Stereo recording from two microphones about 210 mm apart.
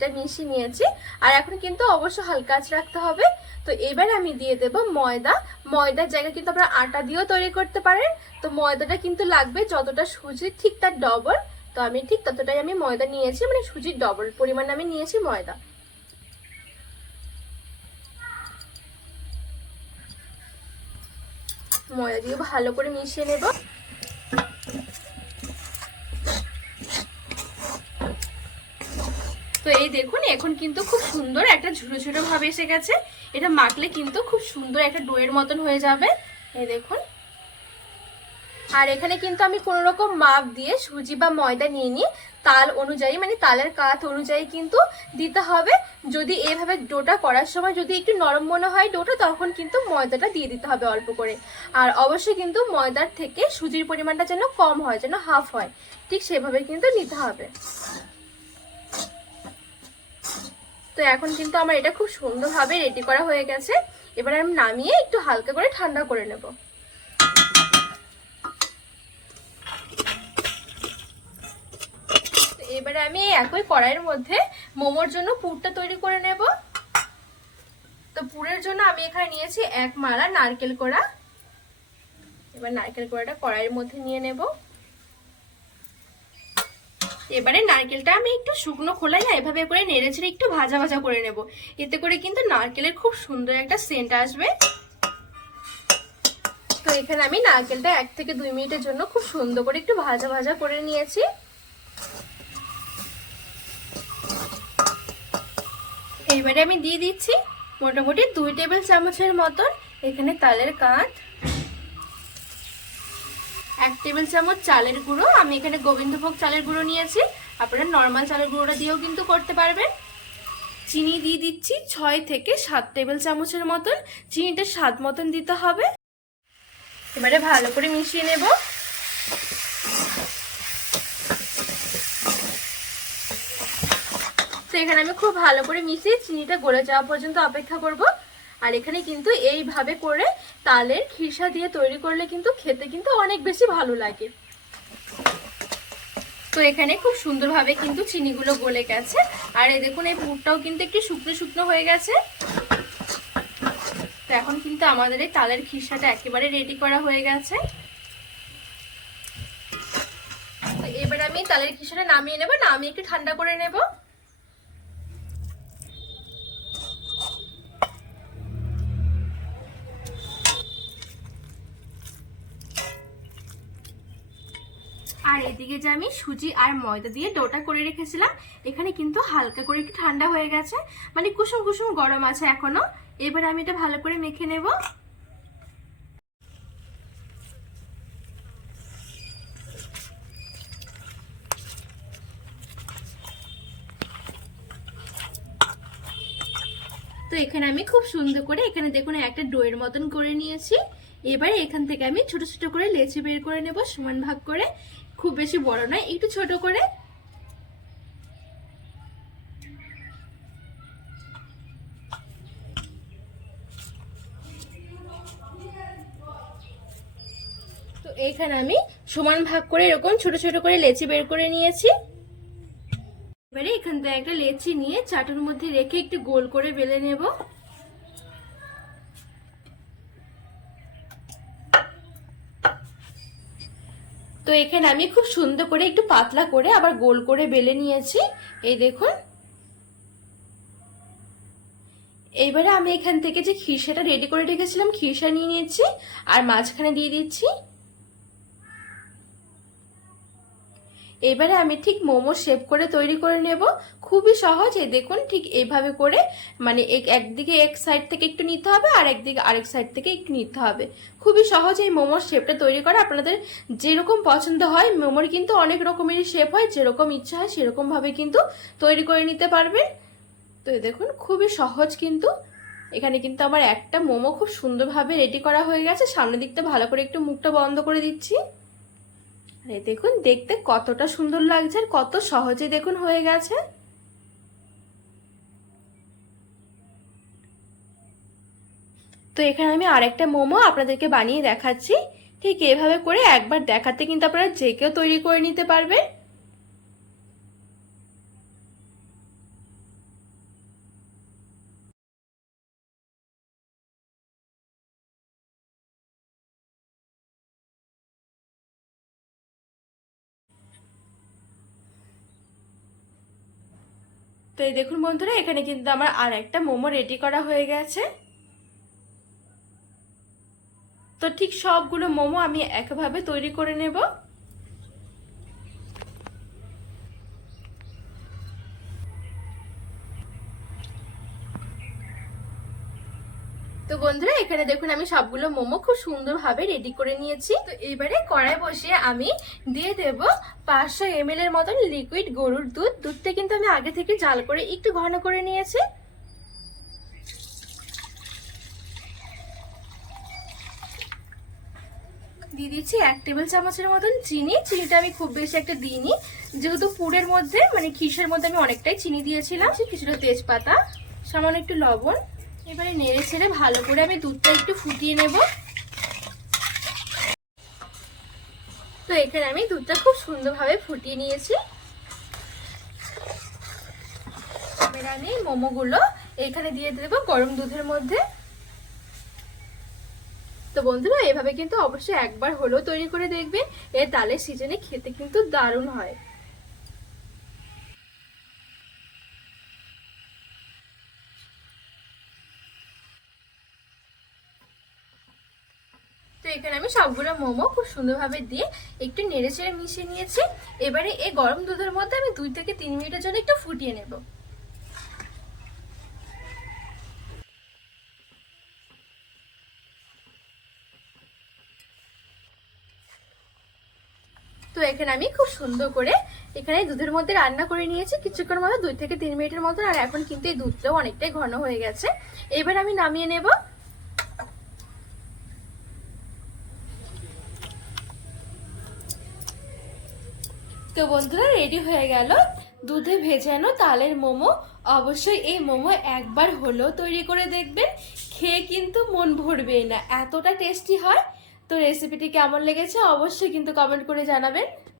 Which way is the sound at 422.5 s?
5° right (ahead or behind).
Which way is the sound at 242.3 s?
20° left (ahead or behind).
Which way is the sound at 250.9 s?
15° left (ahead or behind).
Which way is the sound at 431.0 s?
25° left (ahead or behind).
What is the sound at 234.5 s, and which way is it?
A woman's voice, 25° left (ahead or behind).